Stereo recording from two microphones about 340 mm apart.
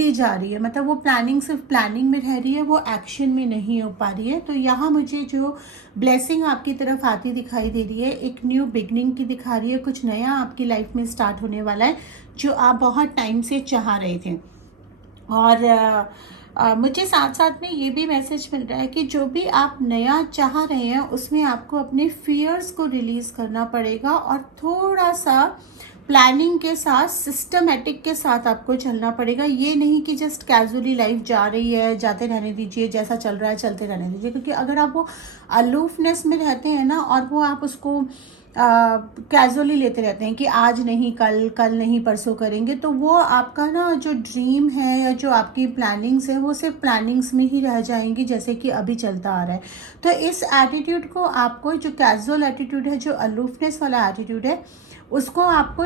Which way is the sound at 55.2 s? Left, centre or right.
Centre.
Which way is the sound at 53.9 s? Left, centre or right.
Centre.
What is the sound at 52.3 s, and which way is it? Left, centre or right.
A woman's voice, centre.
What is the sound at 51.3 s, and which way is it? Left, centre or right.
A woman's voice, centre.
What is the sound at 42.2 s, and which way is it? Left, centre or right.
A woman's voice, centre.